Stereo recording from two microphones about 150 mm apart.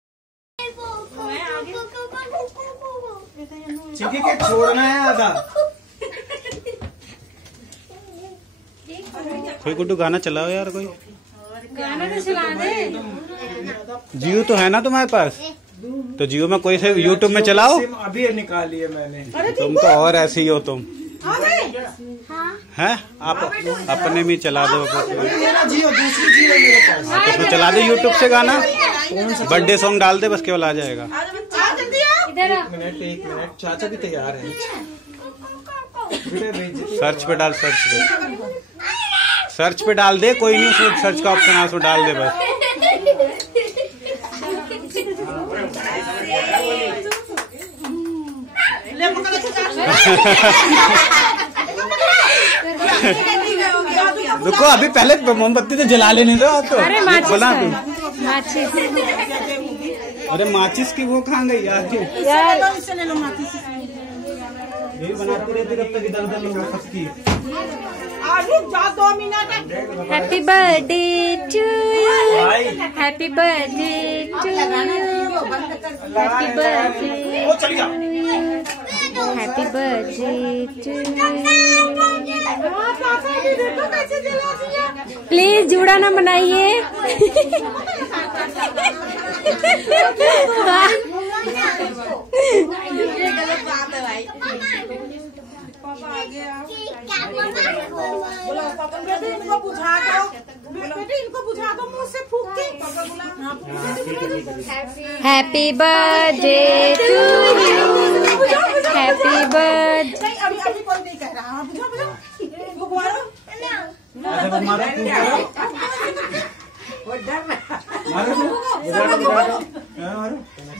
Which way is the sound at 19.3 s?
15° left (ahead or behind).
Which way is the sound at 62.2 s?
Centre (ahead or behind).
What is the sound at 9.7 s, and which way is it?
A man's voice, 5° left (ahead or behind).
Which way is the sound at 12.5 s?
Centre (ahead or behind).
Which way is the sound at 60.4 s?
45° left (ahead or behind).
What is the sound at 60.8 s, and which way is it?
Speech, 55° left (ahead or behind).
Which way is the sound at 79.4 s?
5° right (ahead or behind).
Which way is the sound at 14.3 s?
10° left (ahead or behind).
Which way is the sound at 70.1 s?
10° right (ahead or behind).